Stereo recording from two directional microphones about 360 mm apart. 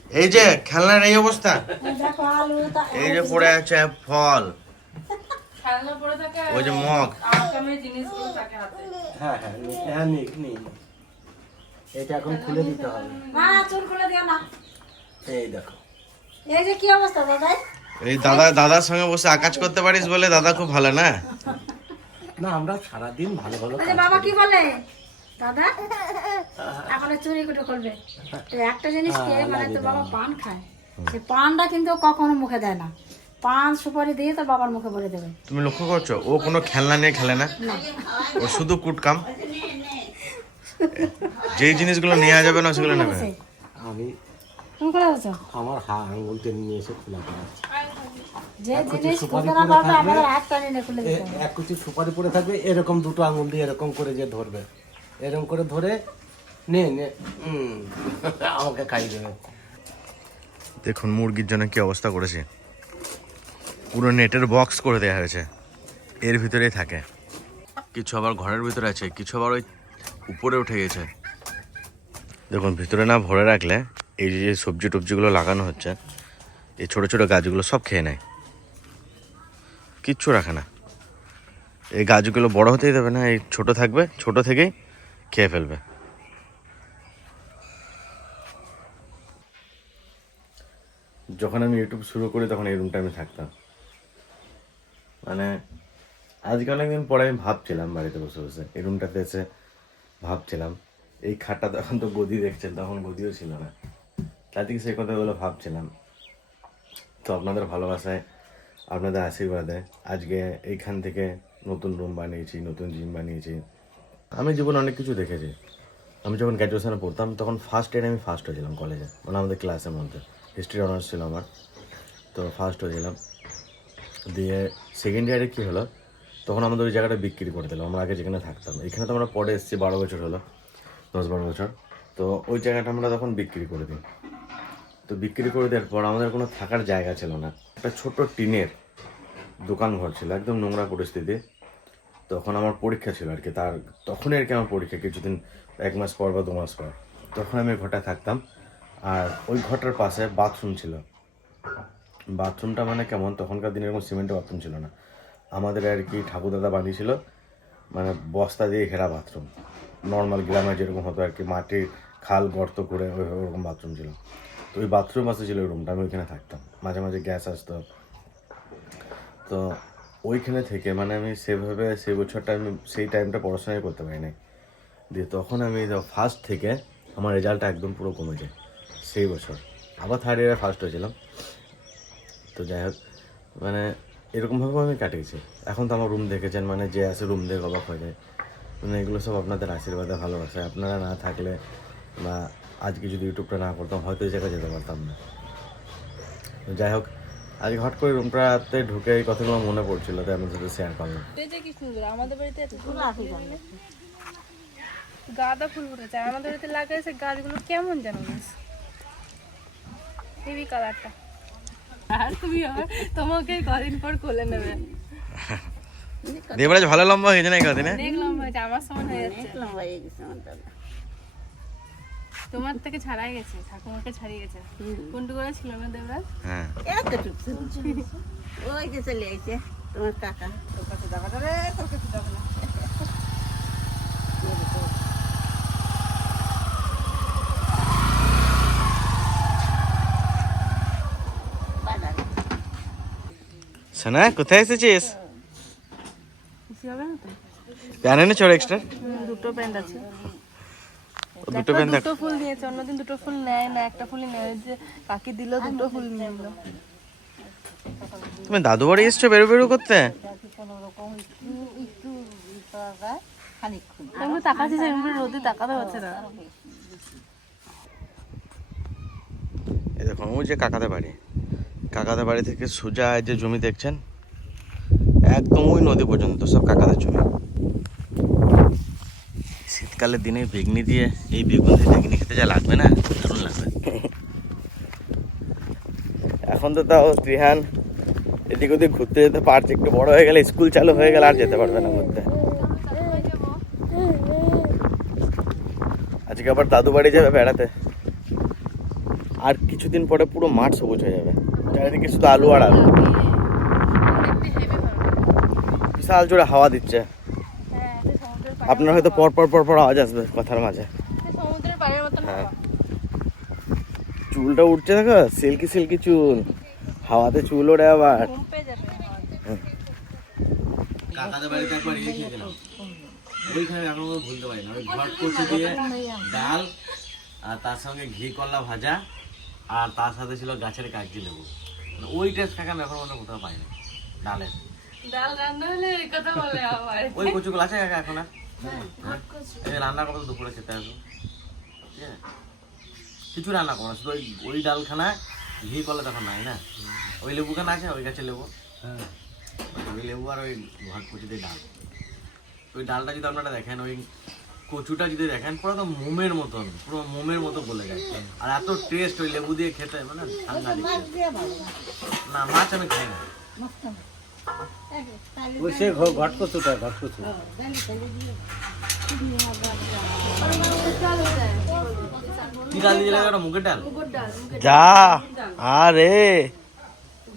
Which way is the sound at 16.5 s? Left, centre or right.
Centre.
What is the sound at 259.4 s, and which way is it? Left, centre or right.
Speech, centre.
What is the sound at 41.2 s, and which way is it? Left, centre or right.
Speech, right.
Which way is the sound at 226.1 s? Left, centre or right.
Centre.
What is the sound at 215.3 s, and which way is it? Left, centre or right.
Dog, centre.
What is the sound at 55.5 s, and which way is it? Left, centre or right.
A man's voice, centre.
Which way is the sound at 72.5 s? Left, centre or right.
Centre.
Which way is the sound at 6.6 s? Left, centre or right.
Centre.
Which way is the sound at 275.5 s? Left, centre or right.
Centre.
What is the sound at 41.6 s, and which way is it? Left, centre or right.
Speech, centre.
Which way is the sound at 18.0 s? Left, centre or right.
Centre.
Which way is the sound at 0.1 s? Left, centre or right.
Centre.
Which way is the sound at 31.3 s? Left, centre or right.
Centre.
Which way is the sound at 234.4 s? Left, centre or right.
Left.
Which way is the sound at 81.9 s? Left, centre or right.
Centre.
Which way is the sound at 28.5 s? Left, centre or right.
Right.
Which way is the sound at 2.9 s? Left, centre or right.
Centre.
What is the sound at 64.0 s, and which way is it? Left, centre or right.
A man's voice, centre.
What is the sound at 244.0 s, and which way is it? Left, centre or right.
Speech, centre.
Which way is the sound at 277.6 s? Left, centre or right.
Centre.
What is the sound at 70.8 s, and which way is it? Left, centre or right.
Speech, centre.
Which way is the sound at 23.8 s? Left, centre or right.
Right.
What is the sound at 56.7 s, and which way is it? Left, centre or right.
A man's voice, centre.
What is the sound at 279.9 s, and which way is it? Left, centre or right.
Speech, centre.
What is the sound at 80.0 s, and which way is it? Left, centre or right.
Speech, centre.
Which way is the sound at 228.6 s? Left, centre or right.
Centre.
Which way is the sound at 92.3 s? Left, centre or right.
Centre.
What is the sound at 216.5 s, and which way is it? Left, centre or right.
Speech, centre.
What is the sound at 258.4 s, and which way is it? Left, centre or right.
Speech, centre.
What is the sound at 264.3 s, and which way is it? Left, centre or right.
A woman's voice, centre.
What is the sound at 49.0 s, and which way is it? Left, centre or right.
A man's voice, centre.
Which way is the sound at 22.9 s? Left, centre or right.
Centre.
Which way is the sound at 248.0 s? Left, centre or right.
Centre.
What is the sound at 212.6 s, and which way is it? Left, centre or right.
Speech, centre.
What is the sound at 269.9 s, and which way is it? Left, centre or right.
Speech, centre.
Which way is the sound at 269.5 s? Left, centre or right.
Centre.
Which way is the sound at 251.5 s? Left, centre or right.
Centre.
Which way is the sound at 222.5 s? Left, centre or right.
Centre.